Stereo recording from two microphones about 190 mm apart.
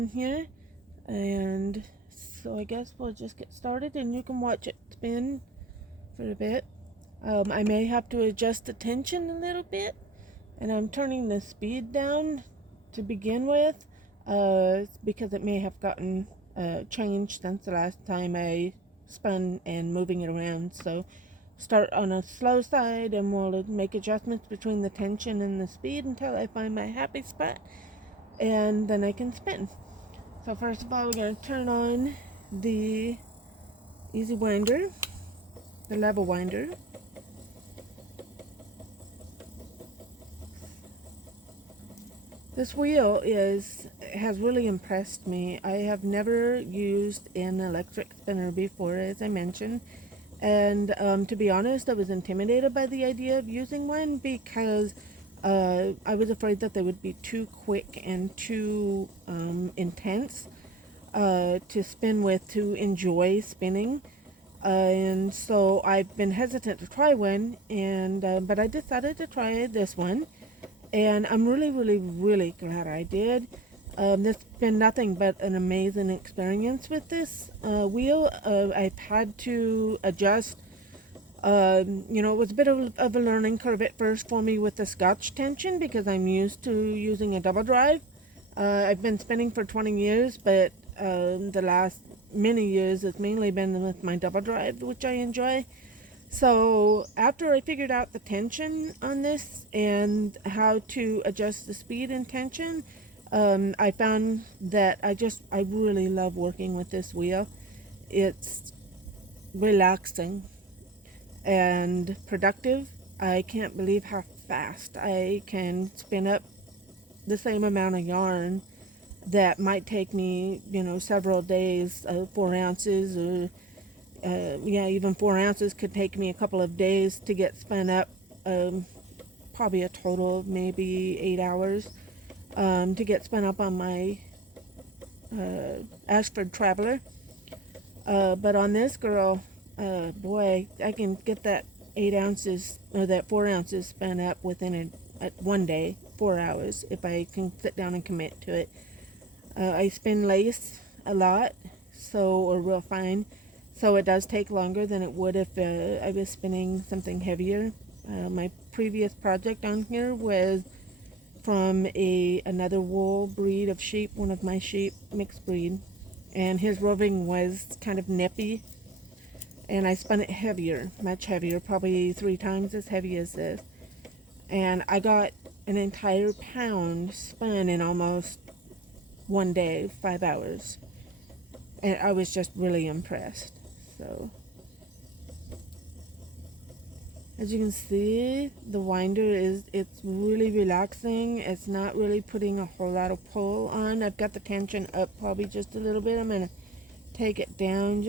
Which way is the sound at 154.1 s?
45° right (ahead or behind).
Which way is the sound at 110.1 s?
50° right (ahead or behind).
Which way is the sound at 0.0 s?
45° right (ahead or behind).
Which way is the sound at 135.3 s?
45° right (ahead or behind).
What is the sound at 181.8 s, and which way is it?
Speech, 50° right (ahead or behind).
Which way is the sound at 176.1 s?
50° right (ahead or behind).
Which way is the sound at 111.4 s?
45° right (ahead or behind).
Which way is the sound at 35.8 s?
50° right (ahead or behind).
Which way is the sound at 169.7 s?
50° right (ahead or behind).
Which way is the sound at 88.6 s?
45° right (ahead or behind).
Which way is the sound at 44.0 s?
50° right (ahead or behind).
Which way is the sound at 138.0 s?
45° right (ahead or behind).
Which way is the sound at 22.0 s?
45° right (ahead or behind).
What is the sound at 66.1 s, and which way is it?
Speech, 45° right (ahead or behind).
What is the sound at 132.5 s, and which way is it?
Speech, 45° right (ahead or behind).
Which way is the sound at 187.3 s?
50° right (ahead or behind).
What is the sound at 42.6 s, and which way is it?
A woman's voice, 45° right (ahead or behind).